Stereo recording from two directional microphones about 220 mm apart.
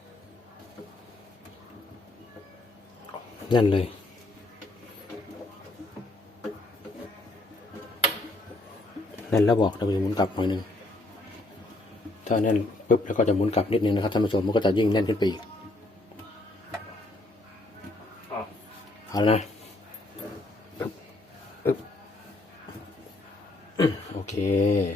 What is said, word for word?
แน่นเลยแน่นแล้วบอกเราจะหมุนกลับหน่อยนึงถ้าแน่นปุ๊บแล้วก็จะหมุนกลับนิดนึงนะครับท่านผู้ชมมันก็จะยิ่งแน่นขึ้นไปอีกเอานะปึ๊บปึ๊บโอเค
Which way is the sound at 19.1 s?
25° left (ahead or behind).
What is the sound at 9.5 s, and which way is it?
A man's voice, 20° left (ahead or behind).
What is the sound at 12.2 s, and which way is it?
Music, 35° left (ahead or behind).